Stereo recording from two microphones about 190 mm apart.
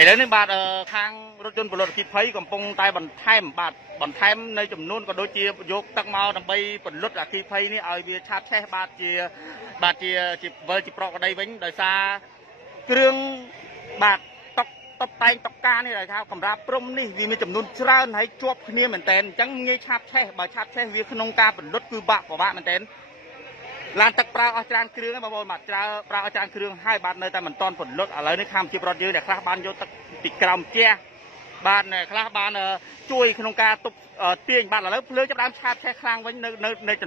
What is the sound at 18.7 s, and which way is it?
A man's voice, 25° left (ahead or behind).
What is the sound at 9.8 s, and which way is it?
A man's voice, centre (ahead or behind).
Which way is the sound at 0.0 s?
5° left (ahead or behind).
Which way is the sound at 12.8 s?
15° left (ahead or behind).